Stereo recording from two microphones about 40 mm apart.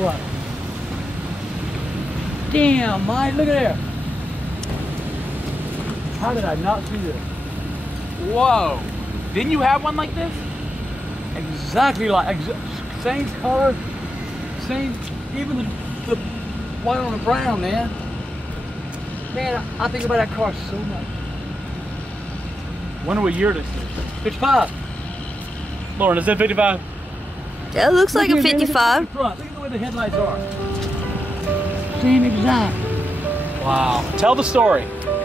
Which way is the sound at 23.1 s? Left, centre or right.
Right.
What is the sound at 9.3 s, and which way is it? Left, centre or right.
Speech, centre.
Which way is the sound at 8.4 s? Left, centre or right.
Centre.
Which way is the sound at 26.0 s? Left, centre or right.
Right.